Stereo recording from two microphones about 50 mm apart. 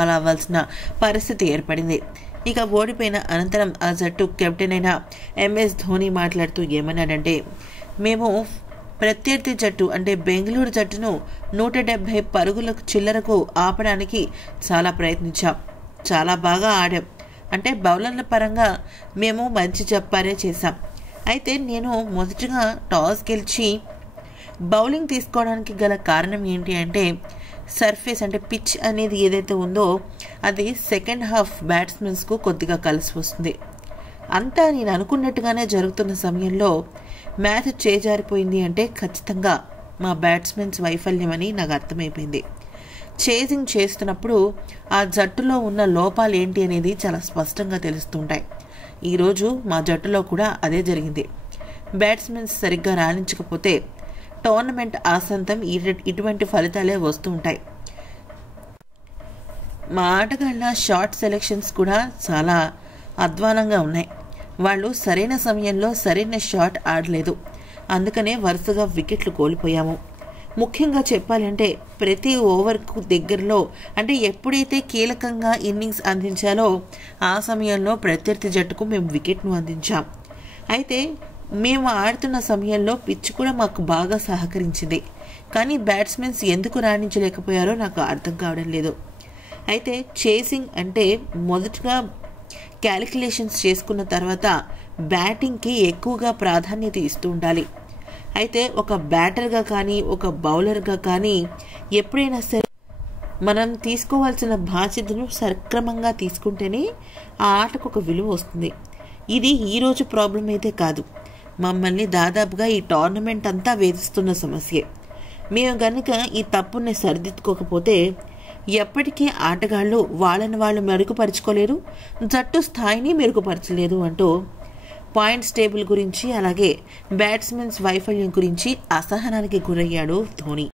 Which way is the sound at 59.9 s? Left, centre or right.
Centre.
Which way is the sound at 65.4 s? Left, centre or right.
Centre.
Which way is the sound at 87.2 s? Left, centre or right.
Right.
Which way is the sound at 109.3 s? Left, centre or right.
Centre.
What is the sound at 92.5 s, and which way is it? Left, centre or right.
A woman's voice, centre.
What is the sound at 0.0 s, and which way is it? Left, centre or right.
Speech, centre.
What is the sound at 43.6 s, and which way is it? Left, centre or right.
A woman's voice, centre.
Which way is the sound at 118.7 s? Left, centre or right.
Centre.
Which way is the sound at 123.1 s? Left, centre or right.
Centre.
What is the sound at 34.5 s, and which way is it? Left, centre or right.
A woman's voice, centre.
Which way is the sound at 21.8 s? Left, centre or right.
Centre.